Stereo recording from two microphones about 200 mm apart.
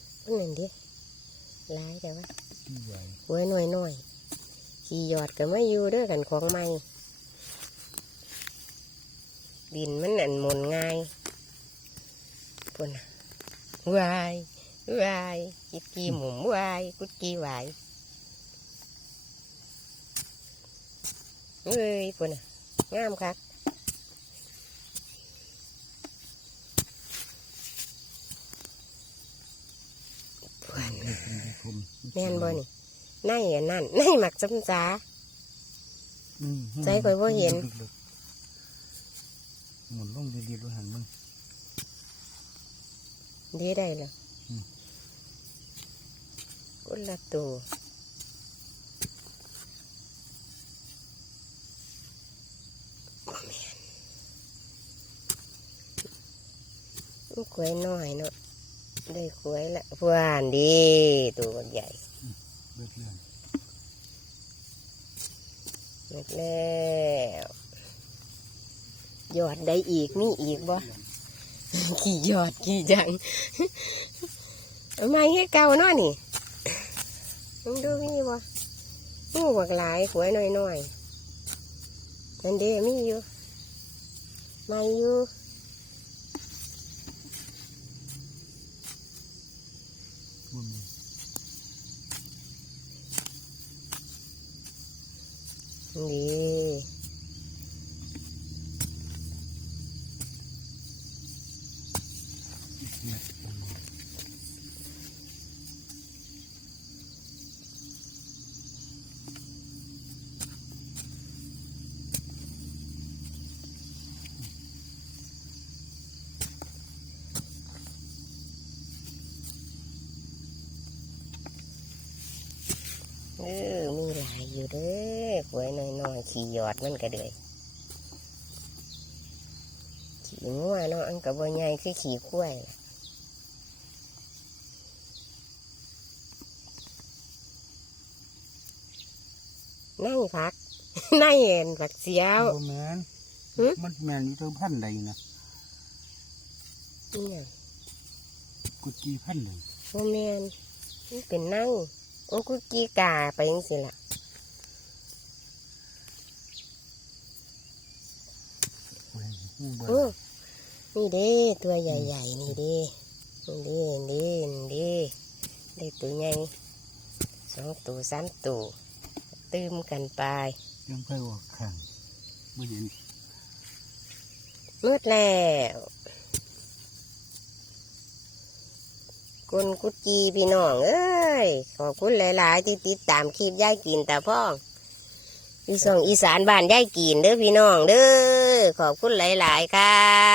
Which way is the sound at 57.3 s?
15° left (ahead or behind).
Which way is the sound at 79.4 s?
20° left (ahead or behind).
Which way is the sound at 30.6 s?
15° left (ahead or behind).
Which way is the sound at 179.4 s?
15° left (ahead or behind).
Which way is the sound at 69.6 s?
Centre (ahead or behind).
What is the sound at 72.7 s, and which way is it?
Speech, 35° left (ahead or behind).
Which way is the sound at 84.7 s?
25° left (ahead or behind).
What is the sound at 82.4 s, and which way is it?
Speech, 15° left (ahead or behind).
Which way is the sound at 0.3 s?
15° left (ahead or behind).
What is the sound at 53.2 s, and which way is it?
Cricket, 5° left (ahead or behind).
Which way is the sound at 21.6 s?
Centre (ahead or behind).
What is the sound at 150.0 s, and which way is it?
Speech, 30° left (ahead or behind).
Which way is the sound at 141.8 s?
30° left (ahead or behind).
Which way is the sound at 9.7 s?
5° left (ahead or behind).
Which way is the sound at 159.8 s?
20° left (ahead or behind).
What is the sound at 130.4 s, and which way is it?
Speech, 15° left (ahead or behind).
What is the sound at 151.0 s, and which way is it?
Speech, 5° left (ahead or behind).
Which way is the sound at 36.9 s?
20° left (ahead or behind).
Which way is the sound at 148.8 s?
35° right (ahead or behind).